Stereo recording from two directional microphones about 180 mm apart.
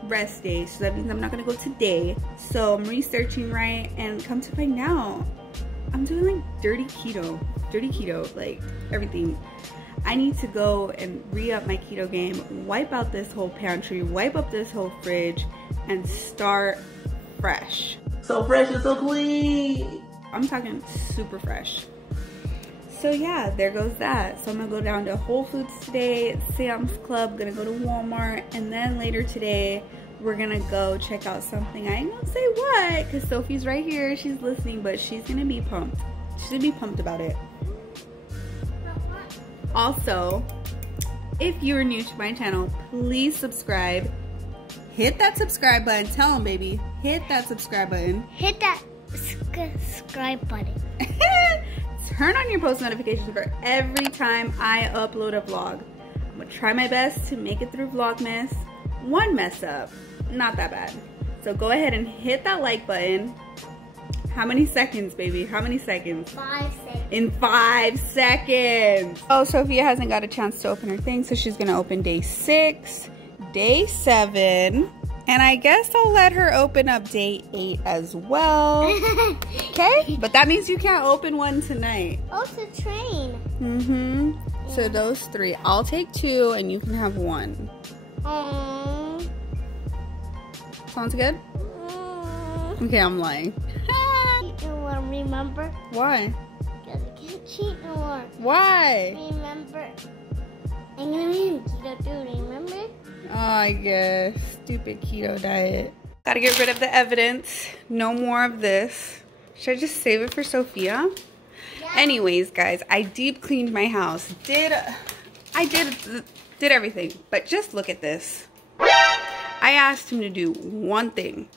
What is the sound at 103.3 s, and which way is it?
Music, 30° left (ahead or behind).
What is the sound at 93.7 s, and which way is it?
Music, 25° left (ahead or behind).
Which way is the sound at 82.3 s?
10° right (ahead or behind).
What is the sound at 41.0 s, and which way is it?
Speech, 10° right (ahead or behind).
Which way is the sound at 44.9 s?
70° right (ahead or behind).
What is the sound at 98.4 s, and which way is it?
Speech, 30° left (ahead or behind).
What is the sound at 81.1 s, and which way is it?
Speech, 30° left (ahead or behind).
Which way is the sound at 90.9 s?
20° left (ahead or behind).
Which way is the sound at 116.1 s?
5° right (ahead or behind).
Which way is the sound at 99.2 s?
5° right (ahead or behind).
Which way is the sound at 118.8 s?
Centre (ahead or behind).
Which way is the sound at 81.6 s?
45° left (ahead or behind).